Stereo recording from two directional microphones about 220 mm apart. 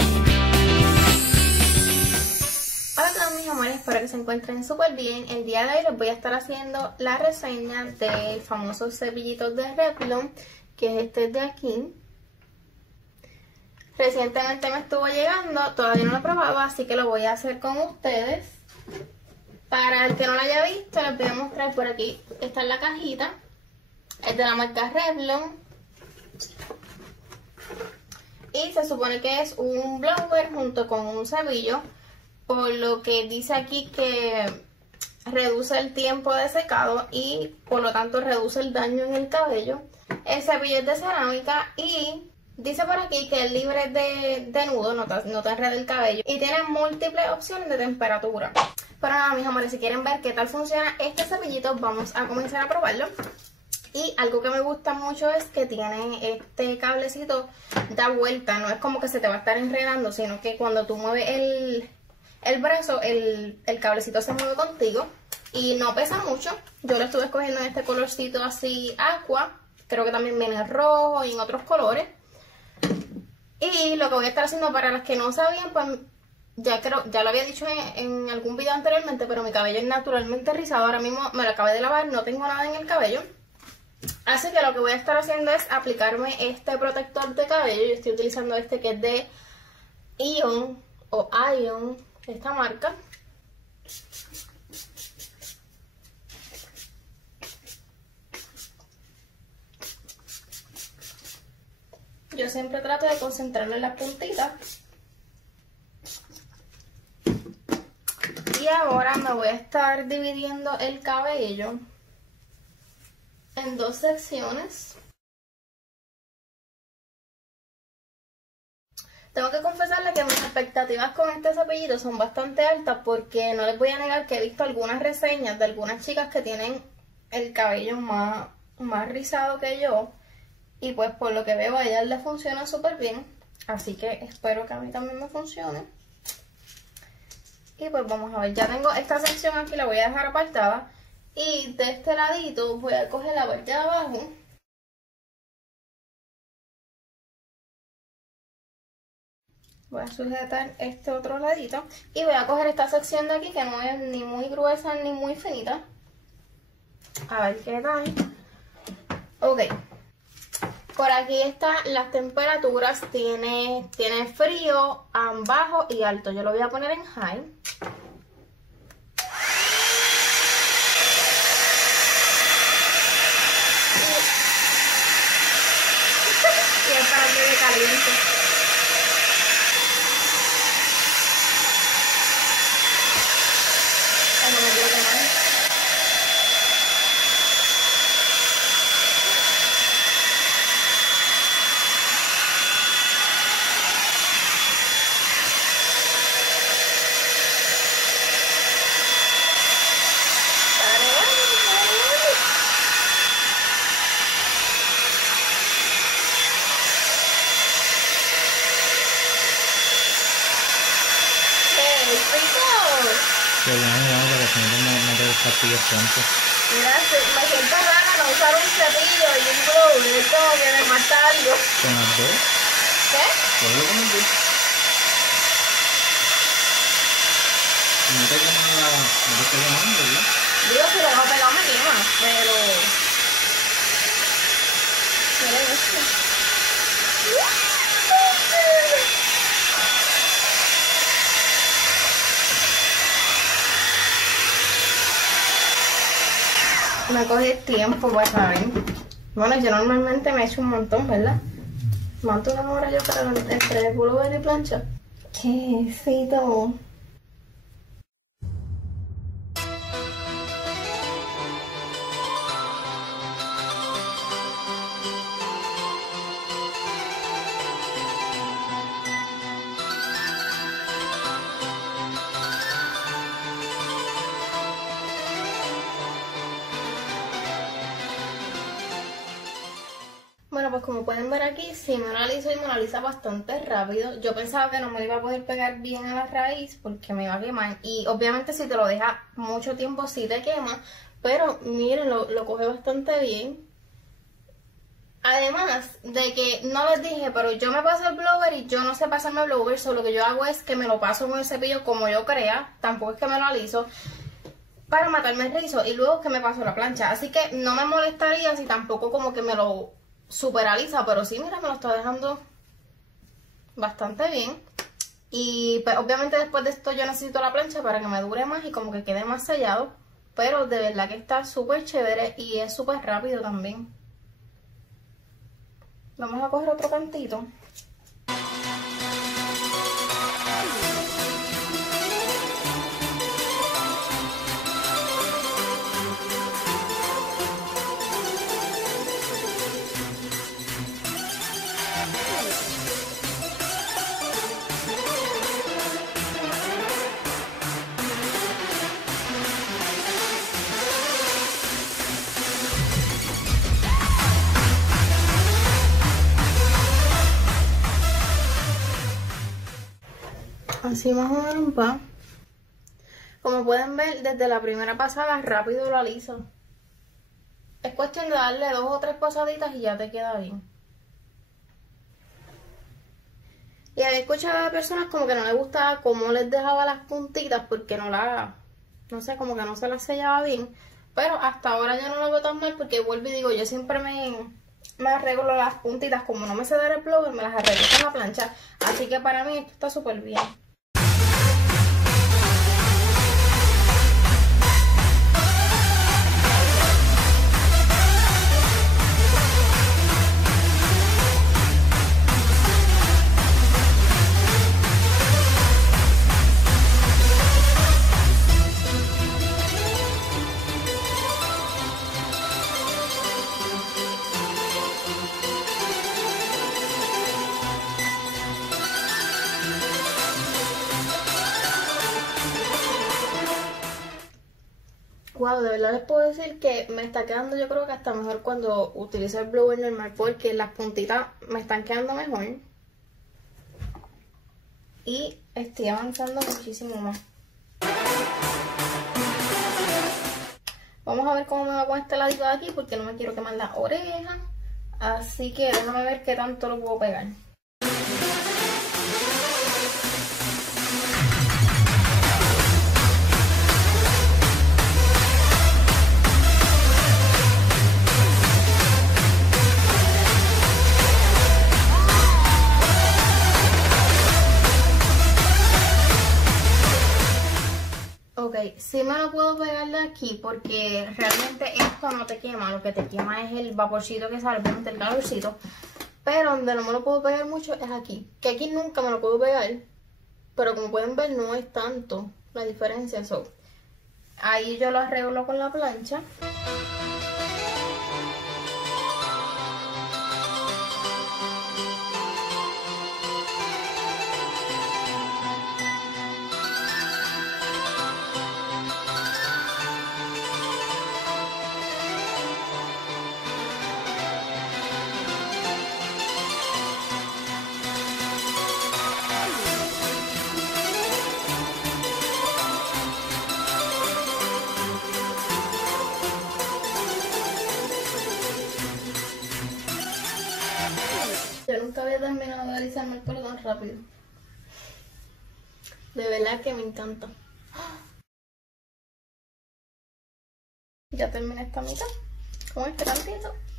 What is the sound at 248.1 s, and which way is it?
Speech, 15° right (ahead or behind).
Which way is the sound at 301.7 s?
15° right (ahead or behind).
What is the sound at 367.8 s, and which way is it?
A woman's voice, 20° right (ahead or behind).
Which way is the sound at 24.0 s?
20° right (ahead or behind).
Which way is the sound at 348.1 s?
Centre (ahead or behind).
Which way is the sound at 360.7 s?
15° right (ahead or behind).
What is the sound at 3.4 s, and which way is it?
Speech, 15° right (ahead or behind).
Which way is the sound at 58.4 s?
15° right (ahead or behind).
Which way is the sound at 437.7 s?
Centre (ahead or behind).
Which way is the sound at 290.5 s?
20° right (ahead or behind).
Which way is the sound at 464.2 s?
Centre (ahead or behind).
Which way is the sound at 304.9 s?
15° right (ahead or behind).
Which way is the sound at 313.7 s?
15° right (ahead or behind).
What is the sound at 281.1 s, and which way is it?
A woman's voice, centre (ahead or behind).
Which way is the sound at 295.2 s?
25° right (ahead or behind).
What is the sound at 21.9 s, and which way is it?
A woman's voice, 20° right (ahead or behind).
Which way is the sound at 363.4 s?
15° right (ahead or behind).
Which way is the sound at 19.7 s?
15° right (ahead or behind).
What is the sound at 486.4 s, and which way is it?
Music, centre (ahead or behind).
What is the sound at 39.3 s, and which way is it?
A woman's voice, 15° right (ahead or behind).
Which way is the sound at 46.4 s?
15° right (ahead or behind).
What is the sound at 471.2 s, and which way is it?
Speech, centre (ahead or behind).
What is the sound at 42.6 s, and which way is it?
A woman's voice, 15° right (ahead or behind).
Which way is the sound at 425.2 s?
15° right (ahead or behind).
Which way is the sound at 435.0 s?
15° right (ahead or behind).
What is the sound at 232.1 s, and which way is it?
Hair dryer, centre (ahead or behind).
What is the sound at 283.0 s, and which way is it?
A woman's voice, 20° right (ahead or behind).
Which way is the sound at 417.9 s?
Centre (ahead or behind).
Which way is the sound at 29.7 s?
20° right (ahead or behind).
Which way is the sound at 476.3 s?
15° right (ahead or behind).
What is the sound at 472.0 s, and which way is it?
Speech, 15° right (ahead or behind).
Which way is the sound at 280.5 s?
20° right (ahead or behind).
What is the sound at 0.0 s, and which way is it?
Music, centre (ahead or behind).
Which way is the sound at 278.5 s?
Centre (ahead or behind).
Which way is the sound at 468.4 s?
15° right (ahead or behind).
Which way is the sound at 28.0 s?
15° right (ahead or behind).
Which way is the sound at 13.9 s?
15° right (ahead or behind).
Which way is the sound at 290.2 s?
Centre (ahead or behind).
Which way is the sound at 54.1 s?
15° right (ahead or behind).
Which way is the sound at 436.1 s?
Centre (ahead or behind).